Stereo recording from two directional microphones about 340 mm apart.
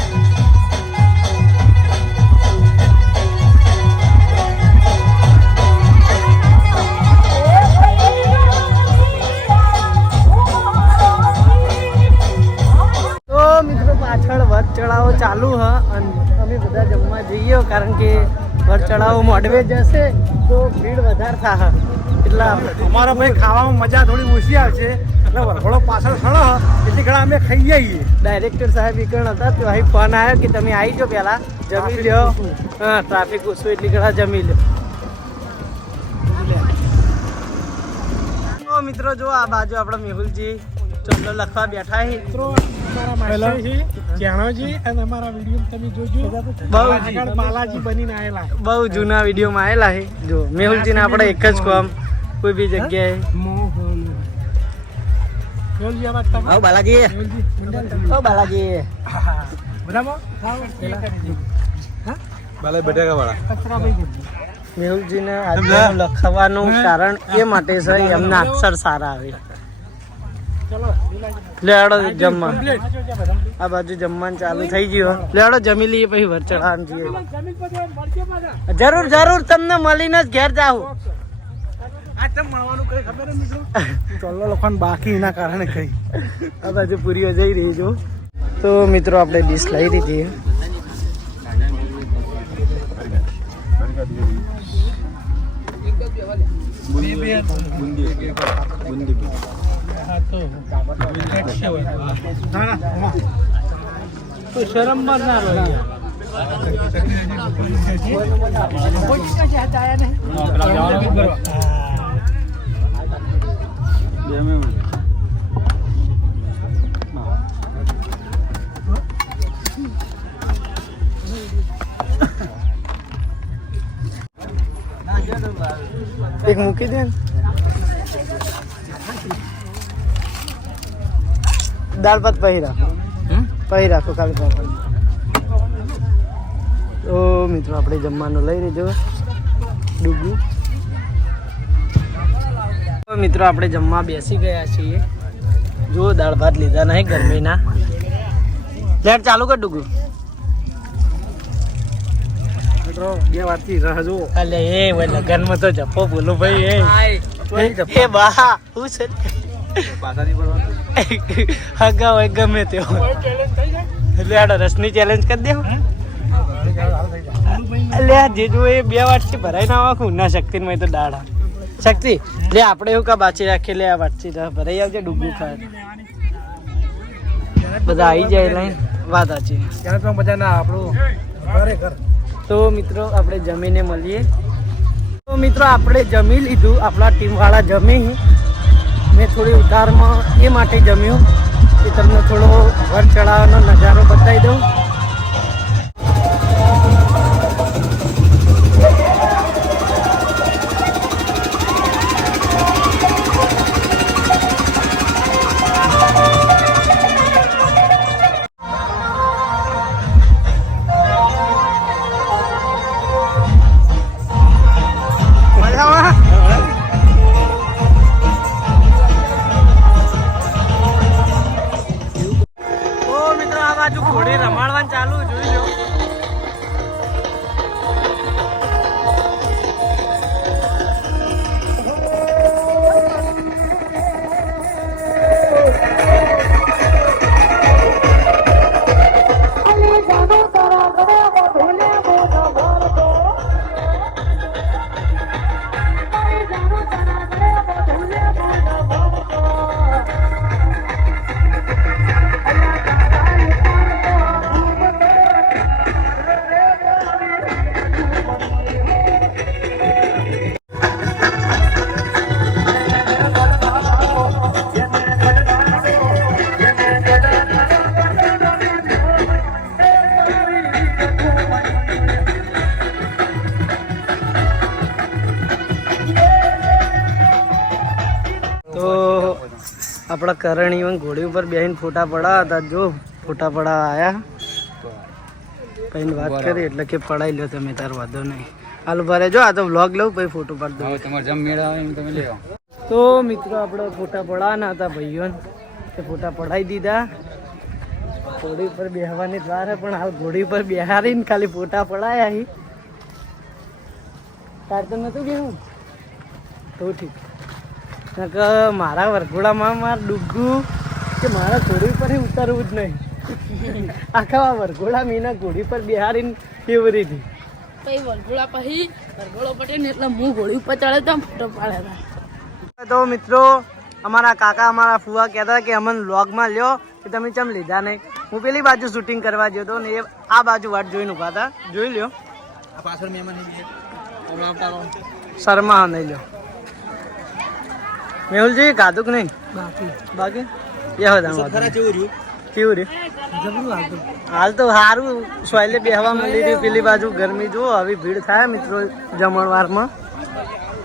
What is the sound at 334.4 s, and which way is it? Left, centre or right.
Speech, right.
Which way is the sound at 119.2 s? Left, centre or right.
Left.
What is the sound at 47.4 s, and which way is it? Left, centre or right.
Speech, centre.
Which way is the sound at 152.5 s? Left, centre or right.
Centre.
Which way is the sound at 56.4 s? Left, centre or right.
Right.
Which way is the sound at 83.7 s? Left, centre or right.
Centre.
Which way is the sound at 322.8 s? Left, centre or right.
Centre.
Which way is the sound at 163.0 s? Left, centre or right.
Right.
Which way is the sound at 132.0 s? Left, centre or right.
Centre.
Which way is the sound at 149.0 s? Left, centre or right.
Centre.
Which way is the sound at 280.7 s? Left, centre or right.
Centre.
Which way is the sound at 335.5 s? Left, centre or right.
Centre.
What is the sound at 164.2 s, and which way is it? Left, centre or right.
Speech, centre.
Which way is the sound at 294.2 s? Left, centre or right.
Centre.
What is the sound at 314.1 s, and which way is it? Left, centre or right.
A man's voice, centre.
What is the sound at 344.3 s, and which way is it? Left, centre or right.
Speech, centre.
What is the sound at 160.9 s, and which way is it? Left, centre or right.
Speech, centre.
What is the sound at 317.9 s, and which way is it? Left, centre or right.
Speech, centre.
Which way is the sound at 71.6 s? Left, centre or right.
Centre.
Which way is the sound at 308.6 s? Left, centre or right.
Centre.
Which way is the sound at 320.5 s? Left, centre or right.
Centre.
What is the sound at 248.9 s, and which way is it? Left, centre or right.
Music, centre.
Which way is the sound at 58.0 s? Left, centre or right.
Centre.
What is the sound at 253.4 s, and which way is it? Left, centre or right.
Music, centre.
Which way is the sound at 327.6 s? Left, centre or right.
Centre.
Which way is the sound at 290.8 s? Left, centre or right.
Centre.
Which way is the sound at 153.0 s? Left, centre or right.
Centre.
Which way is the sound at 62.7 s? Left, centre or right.
Right.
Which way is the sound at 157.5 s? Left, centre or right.
Centre.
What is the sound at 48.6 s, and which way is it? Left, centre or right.
Speech, centre.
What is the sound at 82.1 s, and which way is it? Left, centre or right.
Speech, right.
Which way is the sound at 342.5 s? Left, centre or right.
Centre.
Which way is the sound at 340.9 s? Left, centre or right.
Centre.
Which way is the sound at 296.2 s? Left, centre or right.
Centre.